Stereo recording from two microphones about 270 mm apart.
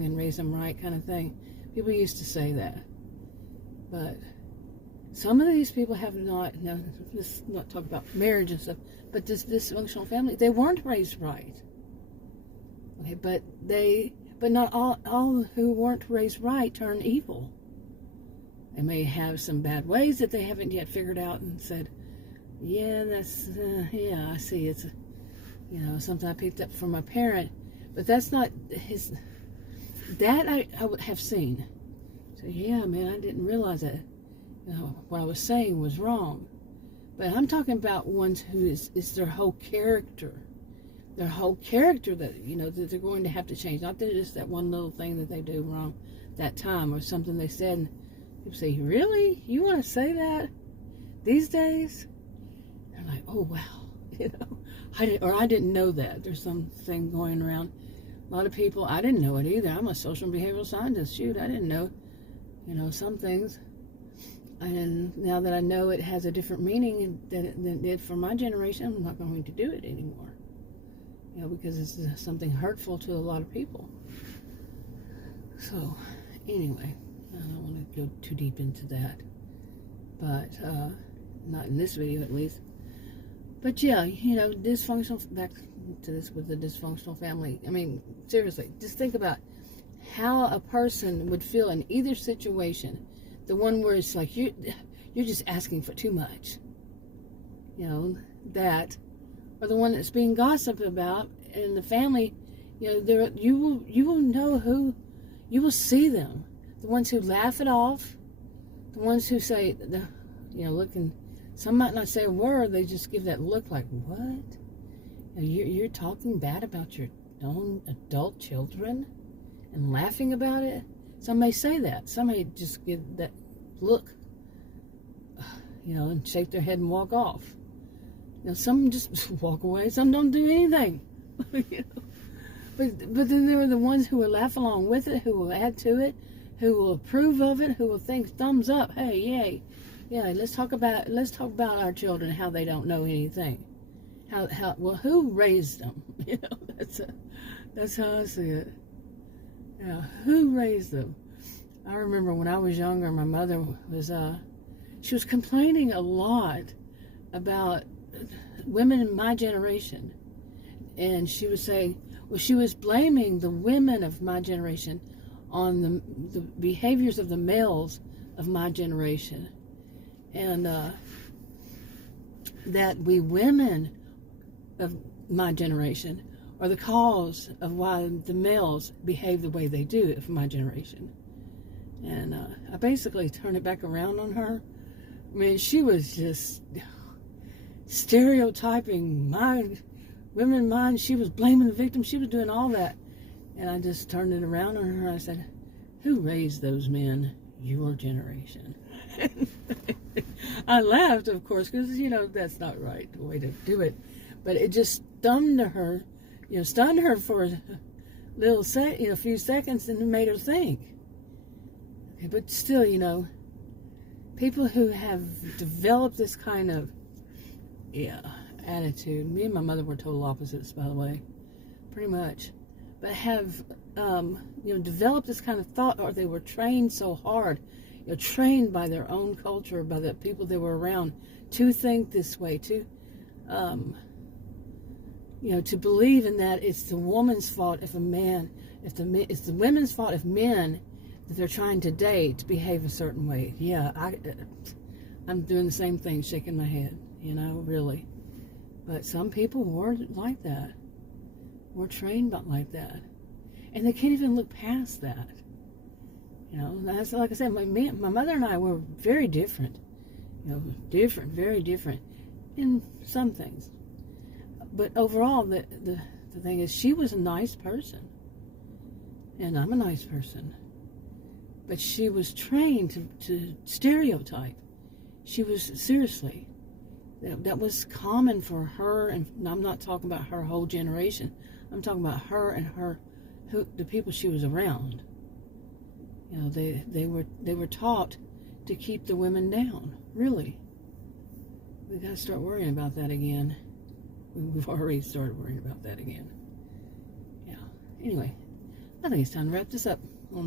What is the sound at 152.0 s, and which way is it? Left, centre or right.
Speech, left.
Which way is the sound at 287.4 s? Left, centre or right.
Left.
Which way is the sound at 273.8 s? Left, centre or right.
Left.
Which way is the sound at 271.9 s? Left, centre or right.
Left.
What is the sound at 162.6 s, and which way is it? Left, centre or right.
Speech, left.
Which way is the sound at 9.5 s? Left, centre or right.
Left.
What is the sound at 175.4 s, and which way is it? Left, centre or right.
Speech, left.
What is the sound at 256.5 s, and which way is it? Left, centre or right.
A woman's voice, left.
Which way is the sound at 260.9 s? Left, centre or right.
Left.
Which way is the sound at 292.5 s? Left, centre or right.
Left.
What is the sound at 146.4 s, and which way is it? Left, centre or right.
Speech, left.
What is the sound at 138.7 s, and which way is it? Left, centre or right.
Speech, left.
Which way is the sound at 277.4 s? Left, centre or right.
Left.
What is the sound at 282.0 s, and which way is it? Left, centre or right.
Speech, left.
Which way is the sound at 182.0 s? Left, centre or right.
Left.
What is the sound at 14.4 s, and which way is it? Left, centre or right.
Speech, left.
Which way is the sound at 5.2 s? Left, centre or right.
Left.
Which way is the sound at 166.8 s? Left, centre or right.
Left.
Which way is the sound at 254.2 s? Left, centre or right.
Left.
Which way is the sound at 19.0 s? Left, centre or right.
Left.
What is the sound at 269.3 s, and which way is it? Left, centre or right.
A woman's voice, left.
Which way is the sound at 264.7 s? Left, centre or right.
Left.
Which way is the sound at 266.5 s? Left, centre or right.
Left.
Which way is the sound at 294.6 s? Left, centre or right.
Left.